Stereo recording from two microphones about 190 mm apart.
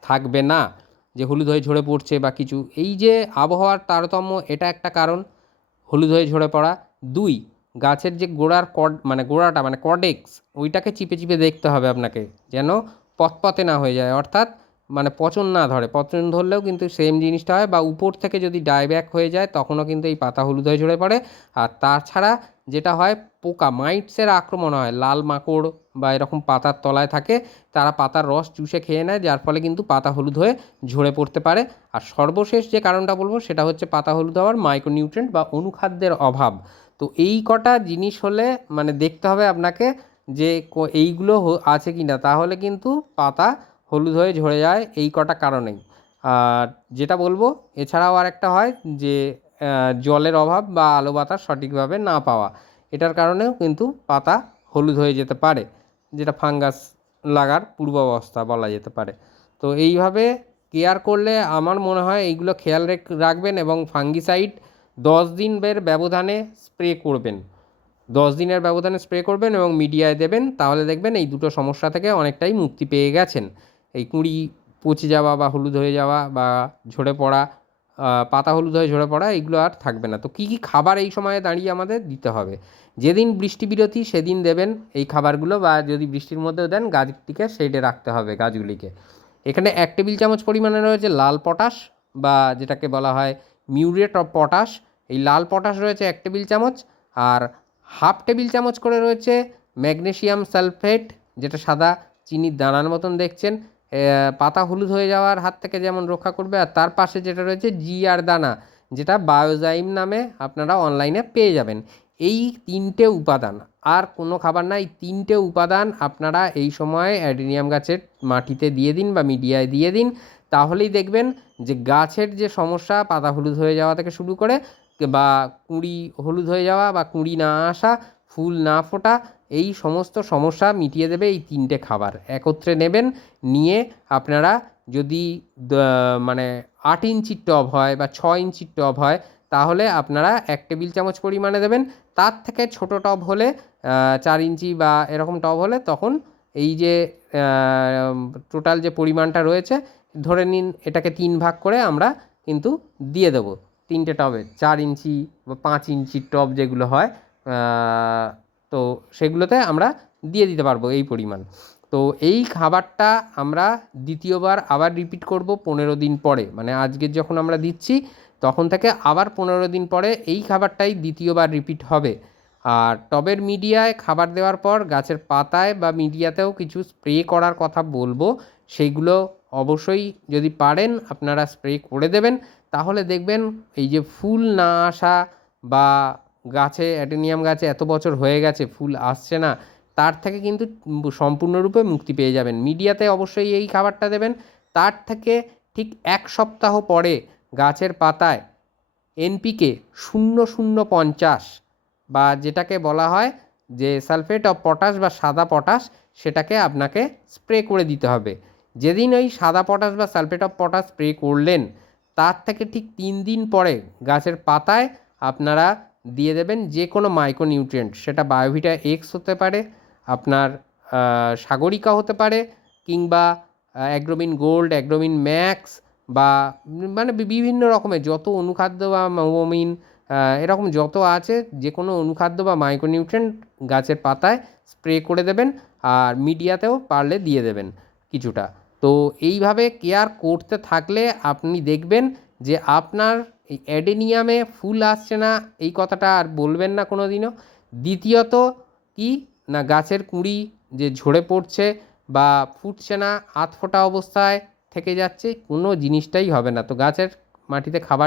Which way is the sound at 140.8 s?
25° left (ahead or behind).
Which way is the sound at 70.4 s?
30° left (ahead or behind).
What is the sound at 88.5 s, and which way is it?
Speech, 5° right (ahead or behind).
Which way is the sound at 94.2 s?
25° left (ahead or behind).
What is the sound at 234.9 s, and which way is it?
Speech, 25° left (ahead or behind).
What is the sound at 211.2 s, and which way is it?
Speech, 25° left (ahead or behind).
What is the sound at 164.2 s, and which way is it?
Speech, 25° left (ahead or behind).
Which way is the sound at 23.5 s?
30° left (ahead or behind).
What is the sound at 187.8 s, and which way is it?
A woman's voice, 25° left (ahead or behind).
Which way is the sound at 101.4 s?
25° left (ahead or behind).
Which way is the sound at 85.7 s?
25° left (ahead or behind).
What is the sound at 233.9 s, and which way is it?
Speech, 25° left (ahead or behind).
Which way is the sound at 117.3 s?
30° left (ahead or behind).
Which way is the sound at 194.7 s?
25° left (ahead or behind).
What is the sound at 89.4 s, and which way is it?
A woman's voice, 30° left (ahead or behind).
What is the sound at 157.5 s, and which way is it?
Speech, 30° left (ahead or behind).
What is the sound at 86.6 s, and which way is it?
Speech, centre (ahead or behind).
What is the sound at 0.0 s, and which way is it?
Speech, 35° left (ahead or behind).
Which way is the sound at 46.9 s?
30° left (ahead or behind).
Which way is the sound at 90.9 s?
25° left (ahead or behind).